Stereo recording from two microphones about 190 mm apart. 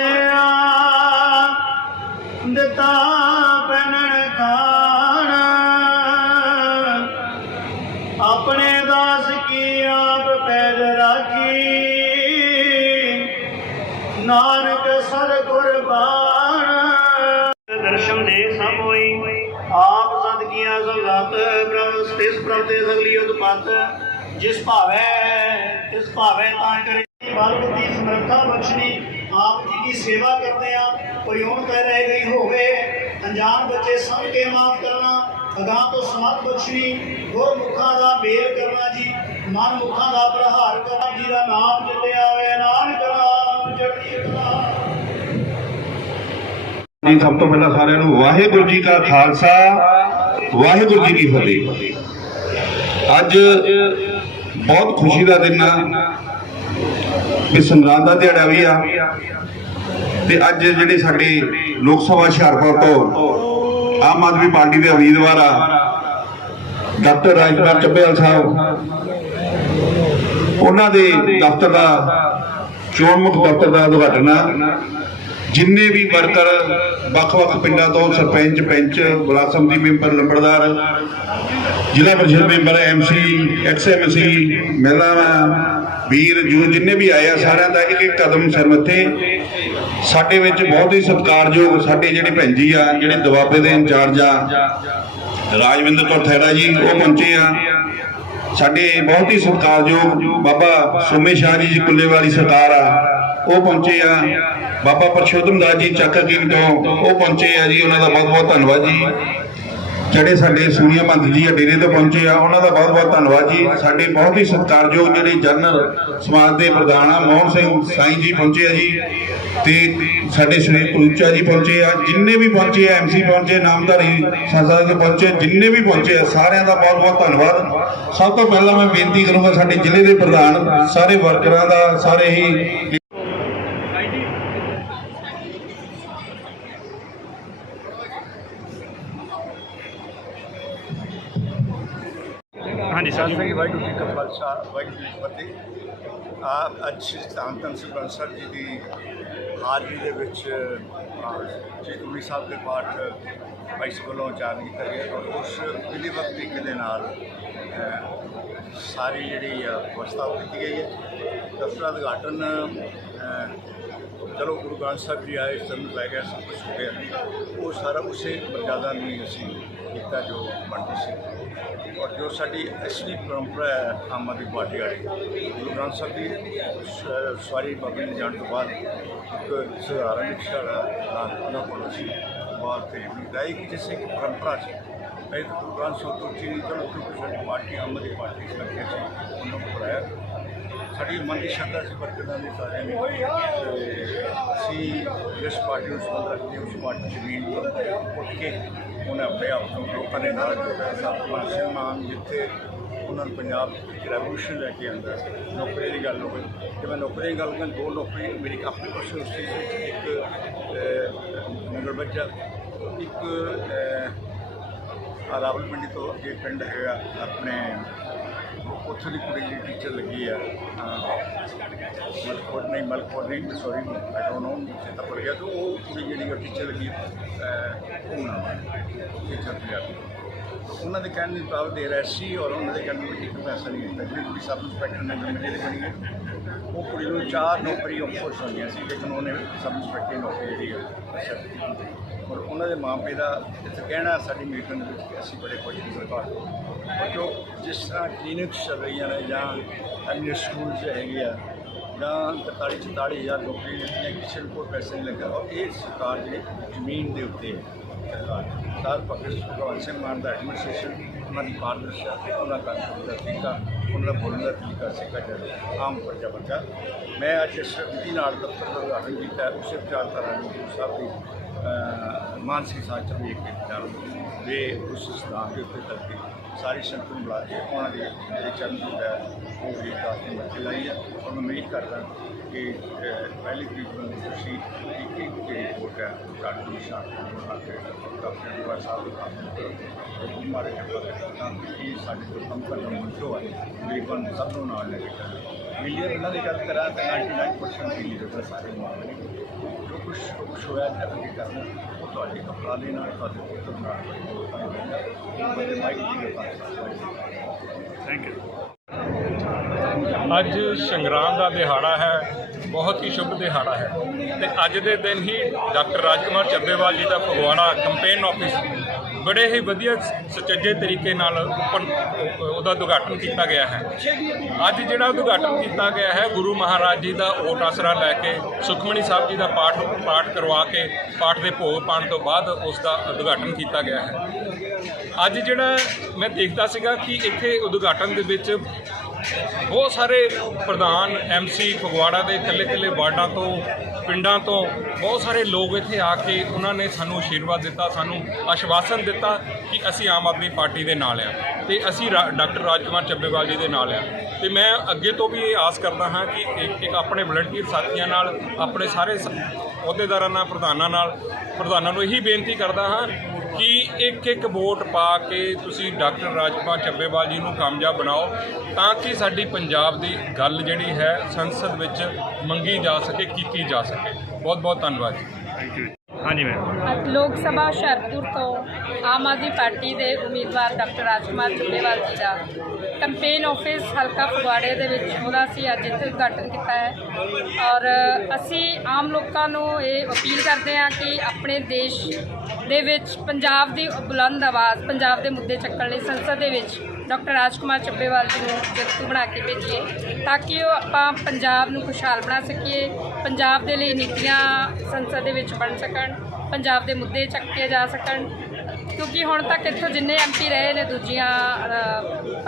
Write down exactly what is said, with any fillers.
अपने दास की आप पैर राखी, नानक सर कुर्बान। दर्शन दे सब होई आप सद किया सत प्रभ तिस प्रभ ते सगली उत्पत, जिस भावे तिस भावे तां करे। बलबुद्धि समर्था बख्शनी आप जी की सेवा करते हैं। कोई होन कह रह गई होवे अनजान बच्चे सब के माफ करना, अगां तो समत बख्शनी, गुर मुखा दा मेल करना जी, मन मुखा दा प्रहार करना जी दा नाम जिते आवे नानक नाम चढ़ी कला। जी सब तो पहला सारे नूं वाहिगुरू जी का खालसा वाहिगुरू जी की फतेह। अज बहुत खुशी का दिन है कि संगरांद का दिहाड़ा भी आ ते अज जिहड़े साडे लोक सभा हुशियारपुर तो आम आदमी पार्टी के उम्मीदवार डॉक्टर राजकुमार चब्बेवाल साहब उन्होंने दफ्तर का चोण मुख दफ्तर का उद्घाटन जिन्ने भी वर्कर वख-वख पिंडां तो सरपंच पंच ब्लाक समिति मैंबर लंबड़दार जिला परिषद member M C x M C महिला वीर जो जिन्ने भी आया सारिਆਂ ਦਾ एक एक कदम सिर मत्थे साडे विच बहुत ही सत्कारयोग साडे जिहड़े भैन जी आ जिहड़े दुआबे दे इंचार्ज आ राजविंदर कौर थैड़ा जी वो पहुंचे आ। साडे बहुत ही सत्कारयोग बाबा सोमे शाह जी कुल्ले वाली सरकार आ वो पहुंचे आ। बाबा परशोत्तम दास जी चक हकीम तो वो पहुंचे आ जी, उन्होंने बहुत बहुत धन्यवाद जी। ਜਿਹੜੇ ਸਾਡੇ ਸੂਨੀਆ ਮੰਤ जी डेरे तो पहुंचे आ उन्होंने बहुत बहुत धन्यवाद जी। साडे बहुत ही सत्कारयोग ਜਿਹੜੇ जनरल समाज के प्रधान मोहन सिंह साई जी पहुंचे आ जी ते साडे श्री कुलचा जी पहुंचे आ, जिन्ने भी पहुंचे आ एम सी पहुंचे नामधारी संस्था के पहुंचे जिन्ने भी पहुंचे आ सारिਆਂ ਦਾ बहुत बहुत धन्यवाद। सब तो पहला मैं बेनती करूँगा साडे जिले के प्रधान सारे वर्करां का सारे ही हाँ जी सर वाहिगुरू जी का खालसा वाहिगुरू जी की फतेह। आप अच्छे धन धन सरपंच सर जी की हाजरी के चेतवनी साहब के पाठ भाई वालों उच्चारण किया गया और उस विधिवत तरीके के नाल सारी जी व्यवस्था की गई है। दफ्तर उद्घाटन चलो गुरु ग्रंथ साहब जी आए सन लै गया सब कुछ हो गया, वो सारा उस मर्यादा नहीं असी किया जो बनती सी। और जो साड़ी असली परंपरा है आम आदमी पार्टी वाली गुरु ग्रंथ साहब की सवारी बाबी ने जाने तो बाद एक सधारण रिक्शा उन्होंने को बात गाई कि जैसे कि परंपरा से अभी तो गुरु ग्रंथ साहब तो चीज चलो क्योंकि साड़ी पार्टी आम आदमी पार्टी इस करके उन्होंने बुलाया साड़ी मन की श्रद्धा से वर्करां ने सारे असी जिस पार्टी को संबंध रखते उस पार्टी जमीन पर उठ के उन्हें अपने आप को लोगों ने नाल जोड़ा सन्मान जिथे उन्होंने पंजाब रेवोल्यूशन लैके आंदा नौकरी की गल हो जब मैं नौकरी की गल कर दो नौकरी मेरी अपनी पर्सन उस चीज़ एक नगर बच्चा एक ਰਾਵਲਪਿੰਡੀ ਤੋਂ ਅੱਗੇ ਪਿੰਡ ਹੈਗਾ ਆਪਣੇ ਉੱਥੋਂ ਦੀ ਕੁੜੀ ਦੀ ਟੀਚਰ ਲੱਗੀ ਆ ਮਲਕਪੁਰ ਨਹੀਂ ਮਲਕਪੁਰ ਨਹੀਂ ਸੌਰੀ ਆਈ ਡੋਂਟ ਨੋ ਚੇਤਾ ਭੁੱਲ ਗਿਆ। ਤਾਂ ਉਹ ਕੁੜੀ ਜਿਹੜੀ ਟੀਚਰ ਲੱਗੀ ਉਹਨਾਂ ਟੀਚਰ ਪੰਜਾਬੀ ਉਹਨਾਂ ਦੇ ਕਹਿਣ ਦੇ ਮੁਤਾਬਕ ਦੇ ਰਿਹਾ ਸੀ ਔਰ ਉਹਨਾਂ ਦੇ ਕਹਿਣ ਵਿੱਚ ਇੱਕ ਪੈਸਾ ਨਹੀਂ ਦਿੱਤਾ। ਜਿਹੜੀ ਕੁੜੀ ਸਬ ਇੰਸਪੈਕਟਰ ਨੇ ਮੇਰੇ ਬਣੀ ਹੈ ਉਹ ਕੁੜੀ ਨੂੰ ਚਾਰ ਨੌਕਰੀ ਆਫਰਸ ਹੋਈਆਂ ਸੀ ਲੇਕਿਨ ਉਹਨੇ ਸਬ ਇੰਸਪੈਕਟਰ ਨੌਕਰੀ ਜਿਹੜੀ ਹੈ ਔਰ ਉਹਨਾਂ ਦੇ ਮਾਂ ਪਿਓ ਦਾ ਇੱਥੇ ਕਹਿਣਾ ਸਾਡੀ ਮੀਟਿੰਗ ਦੇ ਵਿੱਚ ਅਸੀਂ ਬੜੇ ਖੁਸ਼ ਹਾਂ ਸਰਕਾਰ ਜੋ ਜਿਸ ਤਰ੍ਹਾਂ ਕਲੀਨਿਕਸ ਚੱਲ ਰਹੀਆਂ ਨੇ ਜਾਂ ਐਮਏ ਸਕੂਲ 'ਚ ਹੈਗੇ ਆ ਜਾਂ ਤਰਤਾਲੀ ਚੁਤਾਲੀ ਹਜ਼ਾਰ ਨੌਕਰੀ ਦਿੱਤੀਆਂ ਕਿਸੇ ਨੂੰ ਕੋਈ ਪੈਸੇ ਨਹੀਂ ਲੱਗਾ ਔਰ ਇਹ ਸਰਕਾਰ ਜਿਹੜੀ ਜ਼ਮੀਨ ਦੇ ਉੱਤੇ ਸਰਕਾਰ ਸਰਦਾਰ ਭਗਵੰਤ ਸਿੰਘ ਮਾਨ ਦਾ ਐਡਮਿਨਿਸਟ੍ਰੇਸ਼ਨ ਉਹਨਾਂ ਦੀ ਪਾਰਦਰਸ਼ਤਾ ਉਹਨਾਂ ਦਾ ਕੰਮ ਦਾ ਤਰੀਕਾ ਉਹਨਾਂ ਦਾ ਬੋਲਣ ਦਾ ਤਰੀਕਾ ਸਿੱਖਾ ਜਾਂਦਾ ਆਮ ਪਰਜਾ ਬੱਚਾ ਮੈਂ ਅੱਜ ਇਸ ਵਿਧੀ ਨਾਲ ਦਫ਼ਤਰ ਦਾ ਉਦਘਾਟਨ ਕੀਤਾ ਉਸੇ ਵਿਚਾਰਧਾਰਾ ਨੂੰ ਸਭ ਦੀ ਮਾਨਸਿਕ ਸਾਚ ਵੇਖ ਕੇ ਵਿਚਾਰ ਵੇ ਉਸ ਸਥਾਨ ਦੇ ਉੱਤੇ ਕਰਕੇ ਸਾਰੀ ਸੰਗਤ ਨੂੰ ਬੁਲਾ ਕੇ ਉਹਨਾਂ ਦੇ ਜਿਹੜੇ ਚਰਨ ਹੁੰਦਾ ਉਹ ਵੀ ਕਾਫੀ ਮੱਥੇ ਲਾਈ ਹੈ ਔਰ ਮੈਂ ਉਮੀਦ ਕਰਦਾ ਕਿ ਪਹਿਲੀ ਤਰੀਕ ਨੂੰ ਤੁਸੀਂ ਇੱਕ ਇੱਕ ਜਿਹੜੀ ਰਿਪੋਰਟ ਹੈ ਡਾਕਟਰ ਨਿਸ਼ਾਨ ਬਣਾ ਕੇ ਡਾਕਟਰ ਦੀ ਵਾਰ ਸਾਹਿਬ ਨੂੰ ਮਾਰੇ ਤਾਂ ਇਹ ਸਾਡੇ ਤੋਂ ਕੰਮ ਕਰਨਾ ਮੁਸ਼ਕਿਲ ਹੈ ਗਰੀਬਾਂ ਸਭ ਨੂੰ ਨਾਲ ਲੈ ਕੇ ਚੱਲਣਾ ਮਿਲੀਅਨ ਇਹਨਾਂ ਦੀ ਗੱਲ ਕਰਾਂ ਤਾਂ ਨਾਈਨਟੀ ਨਾਈਨ ਪਰਸੈਂਟ ਮਿਲੀ ਦੇ ਸਾਰੇ ਮਾਮਲੇ ਜੋ ਕੁਛ ਕੁਛ ਹੋਇਆ ਅੱਗੇ ਕਰਨਾ ਉਹ ਤੁਹਾਡੇ ਕਪੜਾਲੇ ਨਾਲ ਤੁਹਾਡੇ ਪੁੱਤਰ ਨਾਲ ਬੜੇ ਮਾਈਕ ਦੀ ਥੈਂਕ ਯੂ। ਅੱਜ ਸੰਗਰਾਂਦ ਦਾ ਦਿਹਾੜਾ ਹੈ ਬਹੁਤ ਹੀ ਸ਼ੁਭ ਦਿਹਾੜਾ ਹੈ ਤੇ ਅੱਜ ਦੇ ਦਿਨ ਹੀ ਡਾਕਟਰ ਰਾਜਕੁਮਾਰ ਚੱਬੇਵਾਲ ਜੀ ਦਾ ਫਗਵਾੜਾ ਕੰਪੇਨ ਆਫਿਸ ਬੜੇ ਹੀ ਵਧੀਆ ਸੁਚੱਜੇ ਤਰੀਕੇ ਨਾਲ ਉਹਦਾ ਉਦਘਾਟਨ ਕੀਤਾ ਗਿਆ ਹੈ। ਅੱਜ ਜਿਹੜਾ ਉਦਘਾਟਨ ਕੀਤਾ ਗਿਆ ਹੈ ਗੁਰੂ ਮਹਾਰਾਜ ਜੀ ਦਾ ਓਟ ਆਸਰਾ ਲੈ ਕੇ ਸੁਖਮਨੀ ਸਾਹਿਬ ਜੀ ਦਾ ਪਾਠ ਪਾਠ ਕਰਵਾ ਕੇ ਪਾਠ ਦੇ ਭੋਗ ਪਾਉਣ ਤੋਂ ਬਾਅਦ ਉਸ ਦਾ ਉਦਘਾਟਨ ਕੀਤਾ ਗਿਆ ਹੈ। ਅੱਜ ਜਿਹੜਾ ਮੈਂ ਦੇਖਦਾ ਸੀਗਾ ਕਿ ਇੱਥੇ ਉਦਘਾਟਨ ਦੇ ਵਿੱਚ ਬਹੁਤ ਸਾਰੇ ਪ੍ਰਧਾਨ ਐਮ ਸੀ ਫਗਵਾੜਾ ਦੇ ਇਕੱਲੇ ਇਕੱਲੇ ਵਾਰਡਾਂ ਤੋਂ ਪਿੰਡਾਂ ਤੋਂ ਬਹੁਤ ਸਾਰੇ ਲੋਕ ਇੱਥੇ ਆ ਕੇ ਉਹਨਾਂ ਨੇ ਸਾਨੂੰ ਆਸ਼ੀਰਵਾਦ ਦਿੱਤਾ ਸਾਨੂੰ ਆਸ਼ਵਾਸਨ ਦਿੱਤਾ ਕਿ ਅਸੀਂ ਆਮ ਆਦਮੀ ਪਾਰਟੀ ਦੇ ਨਾਲ ਆ ਤੇ ਅਸੀਂ ਡਾਕਟਰ ਰਾਜਕੁਮਾਰ ਚੱਬੇਵਾਲ ਜੀ ਦੇ ਨਾਲ ਆ ਤੇ ਮੈਂ ਅੱਗੇ ਤੋਂ ਵੀ ਇਹ ਆਸ ਕਰਦਾ ਹਾਂ ਕਿ ਇੱਕ ਆਪਣੇ ਵਲੰਟੀਅਰ ਸਾਥੀਆਂ ਨਾਲ ਆਪਣੇ ਸਾਰੇ ਅਹੁਦੇਦਾਰਾਂ ਨਾਲ ਪ੍ਰਧਾਨਾਂ ਨਾਲ ਪ੍ਰਧਾਨਾਂ ਨੂੰ ਇਹੀ ਬੇਨਤੀ ਕਰਦਾ ਹਾਂ ਕਿ ਇੱਕ ਇੱਕ ਵੋਟ ਪਾ ਕੇ ਤੁਸੀਂ ਡਾਕਟਰ ਰਾਜਕੁਮਾਰ ਚੱਬੇਵਾਲ ਜੀ ਨੂੰ ਕਾਮਯਾਬ ਬਣਾਓ ਤਾਂ ਕਿ ਸਾਡੀ ਪੰਜਾਬ ਦੀ ਗੱਲ ਜਿਹੜੀ ਹੈ ਸੰਸਦ ਵਿੱਚ ਮੰਗੀ ਜਾ ਸਕੇ ਕੀਤੀ ਜਾ ਸਕੇ। ਬਹੁਤ ਬਹੁਤ ਧੰਨਵਾਦ ਜੀ। Thank you. ਹਾਂਜੀ ਮੈਮ ਲੋਕ ਸਭਾ ਹੁਸ਼ਿਆਰਪੁਰ ਤੋਂ ਆਮ ਆਦਮੀ ਪਾਰਟੀ ਦੇ ਉਮੀਦਵਾਰ ਡਾਕਟਰ ਰਾਜਕੁਮਾਰ ਚੱਬੇਵਾਲ ਜੀ ਦਾ ਕੰਪੇਨ ਆਫਿਸ ਹਲਕਾ ਫਗਵਾੜੇ ਦੇ ਵਿੱਚ ਉਹਦਾ ਅਸੀਂ ਅੱਜ ਇੱਥੇ ਉਦਘਾਟਨ ਕੀਤਾ ਹੈ ਔਰ ਅਸੀਂ ਆਮ ਲੋਕਾਂ ਨੂੰ ਇਹ ਅਪੀਲ ਕਰਦੇ ਹਾਂ ਕਿ ਆਪਣੇ ਦੇਸ਼ ਦੇ ਵਿੱਚ ਪੰਜਾਬ ਦੀ ਬੁਲੰਦ ਆਵਾਜ਼ ਪੰਜਾਬ ਦੇ ਮੁੱਦੇ ਚੱਕਣ ਲਈ ਸੰਸਦ ਦੇ ਵਿੱਚ ਡਾਕਟਰ ਰਾਜਕੁਮਾਰ ਚੱਬੇਵਾਲ ਜੀ ਨੂੰ ਜੇਤੂ ਬਣਾ ਕੇ ਭੇਜੀਏ ਤਾਂ ਕਿ ਉਹ ਆਪਾਂ ਪੰਜਾਬ ਨੂੰ ਖੁਸ਼ਹਾਲ ਬਣਾ ਸਕੀਏ ਪੰਜਾਬ ਦੇ ਲਈ ਨੀਤੀਆਂ ਸੰਸਦ ਦੇ ਵਿੱਚ ਬਣ ਸਕਣ ਪੰਜਾਬ ਦੇ ਮੁੱਦੇ ਚੱਕੇ ਜਾ ਸਕਣ ਕਿਉਂਕਿ ਹੁਣ ਤੱਕ ਇੱਥੋਂ ਜਿੰਨੇ ਐਮ ਪੀ ਰਹੇ ਨੇ ਦੂਜੀਆਂ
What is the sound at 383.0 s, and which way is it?
A woman's voice, 5° right (ahead or behind).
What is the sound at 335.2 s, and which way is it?
A man's voice, 5° right (ahead or behind).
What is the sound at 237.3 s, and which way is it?
Speech, 5° right (ahead or behind).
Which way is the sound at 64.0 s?
75° right (ahead or behind).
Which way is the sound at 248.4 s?
10° right (ahead or behind).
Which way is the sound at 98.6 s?
80° right.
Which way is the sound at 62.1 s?
75° right (ahead or behind).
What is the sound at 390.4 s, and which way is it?
Speech, 10° right (ahead or behind).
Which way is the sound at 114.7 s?
90° right.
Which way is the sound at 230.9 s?
5° right (ahead or behind).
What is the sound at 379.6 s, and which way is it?
A man's voice, 5° right (ahead or behind).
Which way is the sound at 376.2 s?
Centre (ahead or behind).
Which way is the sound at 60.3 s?
90° right.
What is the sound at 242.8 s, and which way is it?
A man's voice, 5° right (ahead or behind).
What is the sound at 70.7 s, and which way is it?
A man's voice, 80° right.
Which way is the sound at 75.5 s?
85° right.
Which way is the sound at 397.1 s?
5° right (ahead or behind).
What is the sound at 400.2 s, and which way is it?
Speech, 5° right (ahead or behind).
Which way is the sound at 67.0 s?
75° right (ahead or behind).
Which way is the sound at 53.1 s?
90° right.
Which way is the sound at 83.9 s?
90° right.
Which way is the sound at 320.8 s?
5° right (ahead or behind).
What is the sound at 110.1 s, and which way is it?
A man's voice, 85° right.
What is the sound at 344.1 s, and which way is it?
A man's voice, 5° right (ahead or behind).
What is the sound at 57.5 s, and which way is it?
A man's voice, 75° right (ahead or behind).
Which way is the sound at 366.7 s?
5° right (ahead or behind).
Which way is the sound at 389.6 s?
10° right (ahead or behind).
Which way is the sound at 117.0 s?
80° right.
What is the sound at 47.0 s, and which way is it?
A man's voice, 75° right (ahead or behind).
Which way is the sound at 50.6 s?
75° right (ahead or behind).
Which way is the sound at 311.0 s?
5° right (ahead or behind).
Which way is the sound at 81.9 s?
90° right.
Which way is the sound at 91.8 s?
85° right.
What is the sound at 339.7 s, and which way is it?
A man's voice, 5° right (ahead or behind).